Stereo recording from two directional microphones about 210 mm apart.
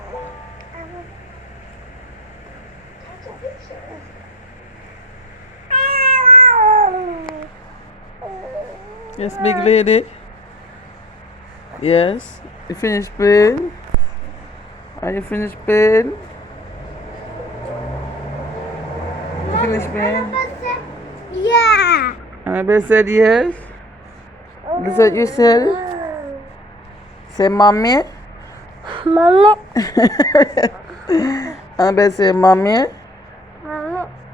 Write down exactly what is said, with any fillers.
Yes, big lady. Yes. You finished playing? Are you finished playing? You finished playing? Yeah. Annabelle said yes. That's what you said? Say mommy. Mommy. Annabelle say mommy.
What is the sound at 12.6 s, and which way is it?
Speech, 15° left (ahead or behind).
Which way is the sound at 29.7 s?
15° left (ahead or behind).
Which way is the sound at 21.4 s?
50° left (ahead or behind).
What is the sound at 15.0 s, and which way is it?
Speech, 10° left (ahead or behind).